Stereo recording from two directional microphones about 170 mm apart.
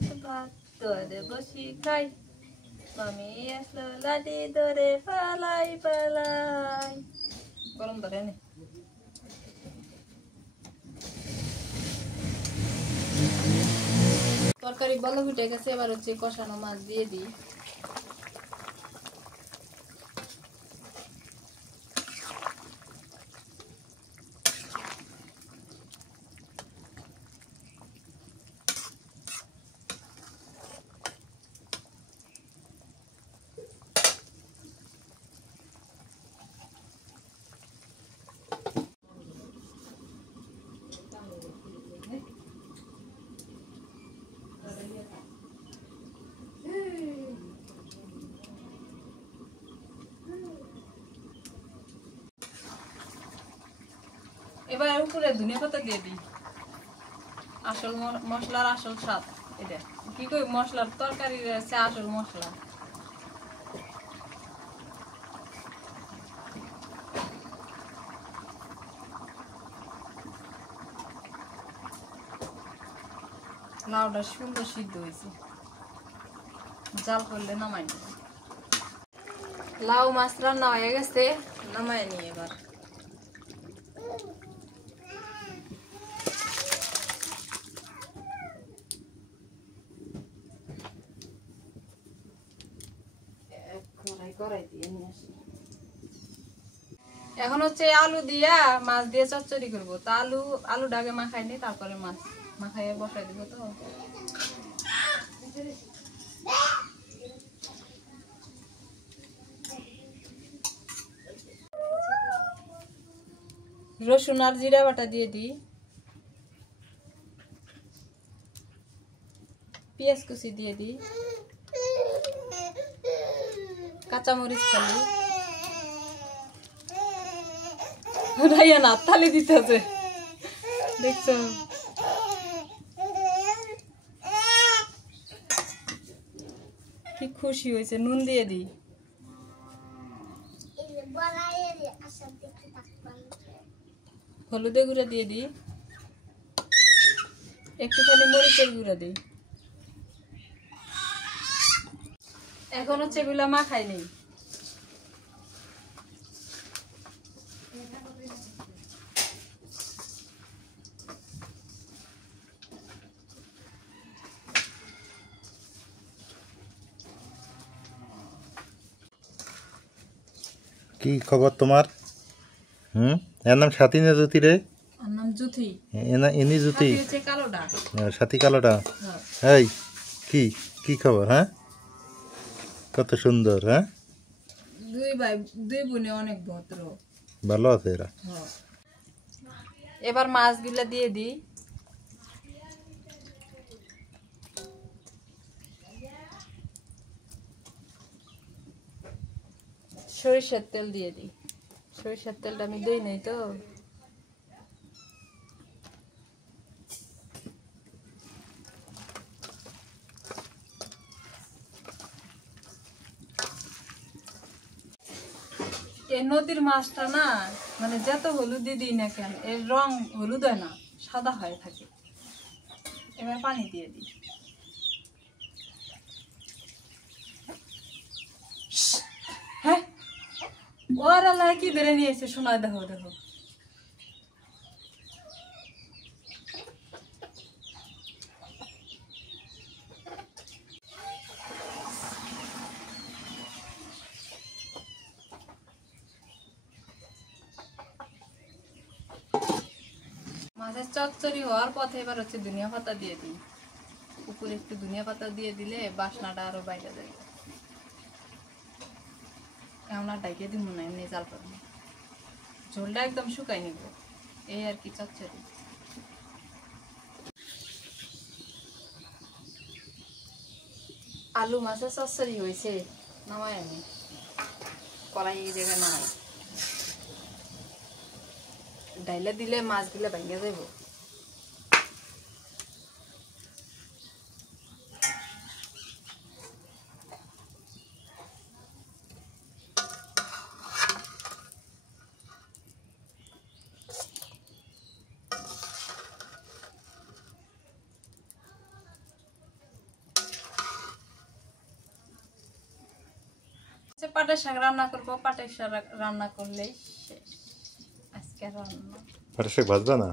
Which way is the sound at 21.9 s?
5° left (ahead or behind).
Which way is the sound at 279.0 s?
5° left (ahead or behind).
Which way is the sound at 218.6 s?
5° right (ahead or behind).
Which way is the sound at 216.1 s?
Centre (ahead or behind).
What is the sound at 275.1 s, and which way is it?
A woman's voice, 15° right (ahead or behind).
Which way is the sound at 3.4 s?
10° left (ahead or behind).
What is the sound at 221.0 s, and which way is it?
Speech, 5° right (ahead or behind).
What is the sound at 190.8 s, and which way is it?
Speech, centre (ahead or behind).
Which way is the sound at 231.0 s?
5° right (ahead or behind).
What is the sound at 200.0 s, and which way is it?
A woman's voice, 20° left (ahead or behind).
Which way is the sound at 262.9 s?
5° right (ahead or behind).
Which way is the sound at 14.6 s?
25° right (ahead or behind).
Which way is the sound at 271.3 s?
15° right (ahead or behind).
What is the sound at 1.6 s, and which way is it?
Female singing, 10° left (ahead or behind).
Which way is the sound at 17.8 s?
10° left (ahead or behind).